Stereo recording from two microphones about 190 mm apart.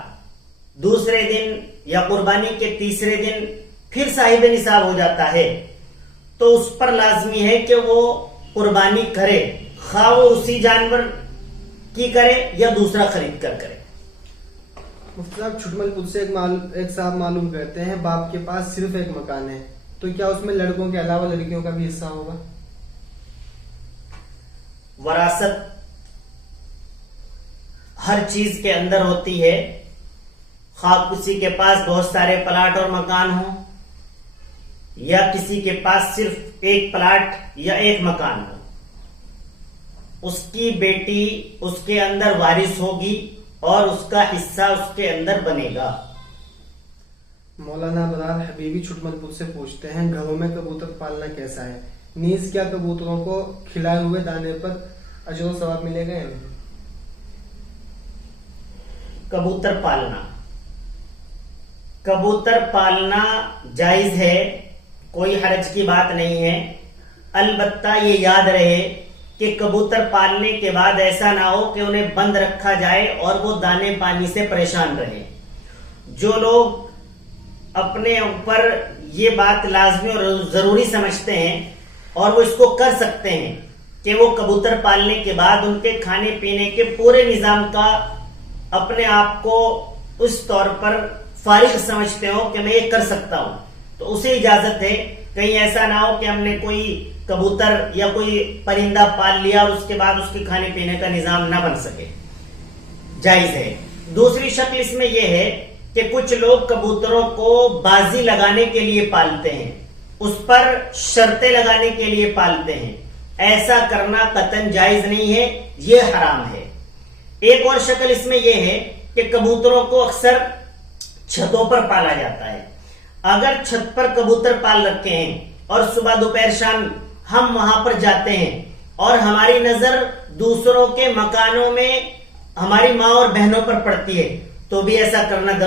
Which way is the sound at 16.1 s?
10° right (ahead or behind).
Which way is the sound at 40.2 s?
15° left (ahead or behind).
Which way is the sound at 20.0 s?
10° right (ahead or behind).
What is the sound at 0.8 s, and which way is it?
A man's voice, 15° left (ahead or behind).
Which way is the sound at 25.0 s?
15° left (ahead or behind).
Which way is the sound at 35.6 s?
15° left (ahead or behind).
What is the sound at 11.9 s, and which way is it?
A woman's voice, 15° left (ahead or behind).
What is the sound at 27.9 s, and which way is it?
Speech, 15° left (ahead or behind).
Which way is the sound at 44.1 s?
15° left (ahead or behind).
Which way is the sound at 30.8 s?
15° left (ahead or behind).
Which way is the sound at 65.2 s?
15° left (ahead or behind).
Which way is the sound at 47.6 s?
10° right (ahead or behind).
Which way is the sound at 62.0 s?
15° left (ahead or behind).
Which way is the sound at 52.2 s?
10° right (ahead or behind).